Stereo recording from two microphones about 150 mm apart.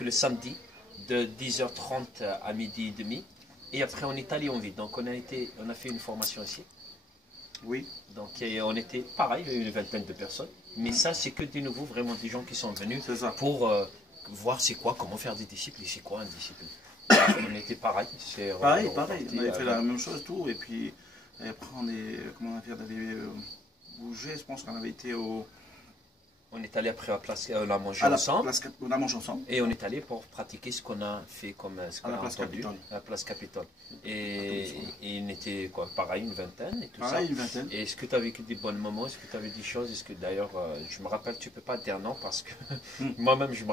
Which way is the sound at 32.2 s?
Centre (ahead or behind).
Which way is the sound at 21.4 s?
5° right (ahead or behind).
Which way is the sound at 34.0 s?
10° right (ahead or behind).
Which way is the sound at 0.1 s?
Centre (ahead or behind).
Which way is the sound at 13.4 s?
20° right (ahead or behind).